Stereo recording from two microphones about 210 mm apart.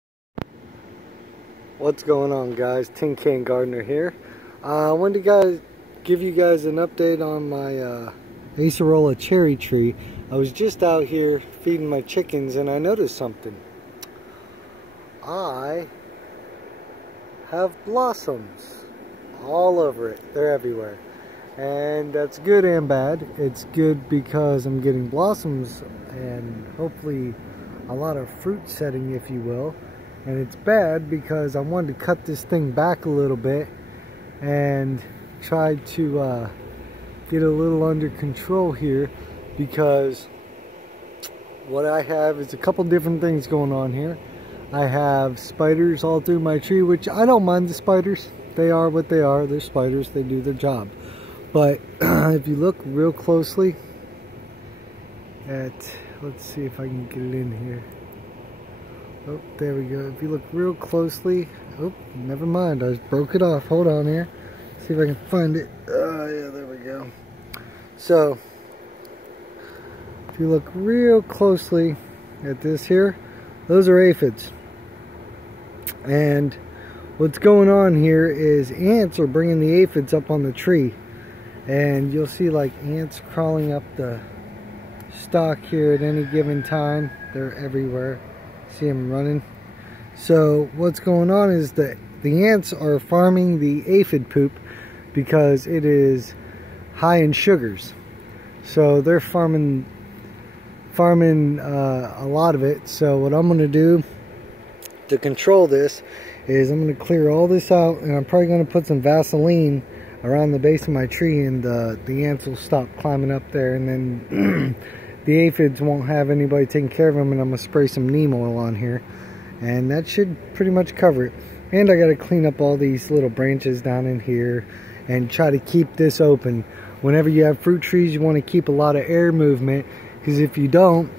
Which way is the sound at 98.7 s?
15° right (ahead or behind).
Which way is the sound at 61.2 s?
10° right (ahead or behind).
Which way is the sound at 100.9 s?
15° right (ahead or behind).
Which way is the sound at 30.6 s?
10° right (ahead or behind).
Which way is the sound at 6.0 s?
30° right (ahead or behind).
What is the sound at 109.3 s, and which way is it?
Speech, 10° right (ahead or behind).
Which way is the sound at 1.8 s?
10° right (ahead or behind).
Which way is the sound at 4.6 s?
20° right (ahead or behind).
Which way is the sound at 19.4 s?
20° right (ahead or behind).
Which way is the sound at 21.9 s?
15° right (ahead or behind).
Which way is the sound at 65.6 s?
10° right (ahead or behind).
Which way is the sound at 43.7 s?
20° right (ahead or behind).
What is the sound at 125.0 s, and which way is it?
Speech, 20° right (ahead or behind).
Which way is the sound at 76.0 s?
10° right (ahead or behind).